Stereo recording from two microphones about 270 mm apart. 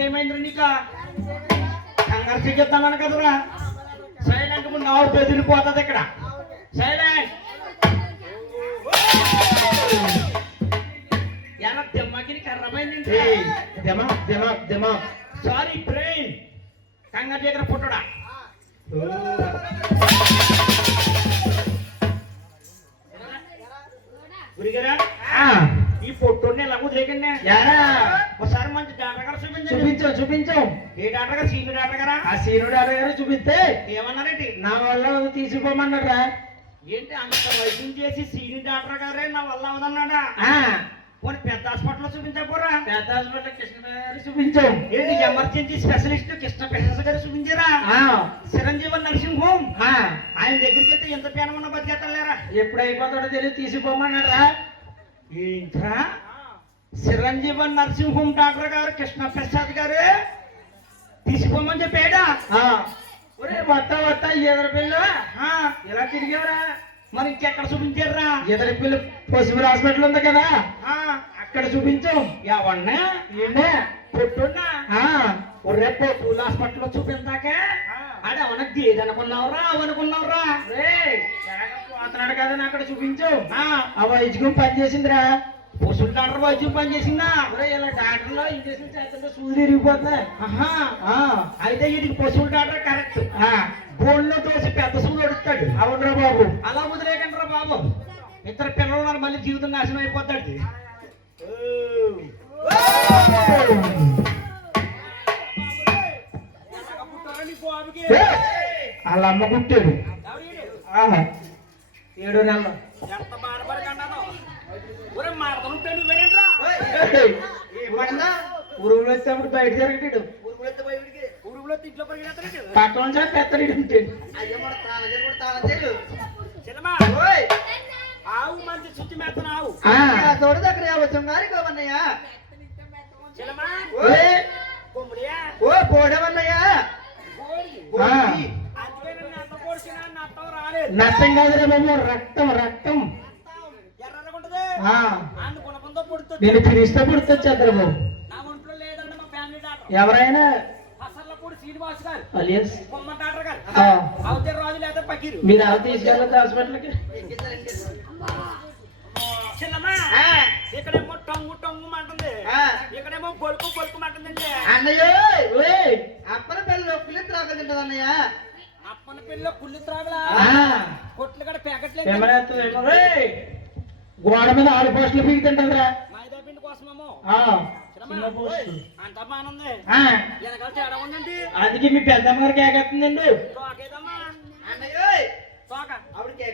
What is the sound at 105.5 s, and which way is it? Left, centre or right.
Music, centre.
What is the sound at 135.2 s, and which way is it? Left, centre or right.
A woman's voice, centre.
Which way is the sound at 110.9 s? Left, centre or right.
Centre.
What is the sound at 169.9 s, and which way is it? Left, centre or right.
A man's voice, centre.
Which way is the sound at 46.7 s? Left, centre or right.
Centre.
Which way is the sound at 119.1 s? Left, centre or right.
Centre.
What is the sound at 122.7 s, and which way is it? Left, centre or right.
A woman's voice, centre.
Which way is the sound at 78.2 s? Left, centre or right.
Centre.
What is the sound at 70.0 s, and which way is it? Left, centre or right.
A man's voice, centre.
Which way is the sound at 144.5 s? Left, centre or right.
Centre.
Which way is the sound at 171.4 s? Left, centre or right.
Centre.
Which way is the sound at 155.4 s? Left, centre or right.
Centre.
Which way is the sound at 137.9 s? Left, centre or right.
Centre.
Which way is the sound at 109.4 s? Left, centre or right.
Centre.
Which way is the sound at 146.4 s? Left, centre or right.
Centre.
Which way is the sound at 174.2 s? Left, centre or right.
Centre.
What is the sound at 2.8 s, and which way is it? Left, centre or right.
A man's voice, centre.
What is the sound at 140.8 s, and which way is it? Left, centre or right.
A man's voice, centre.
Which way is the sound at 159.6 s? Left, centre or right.
Centre.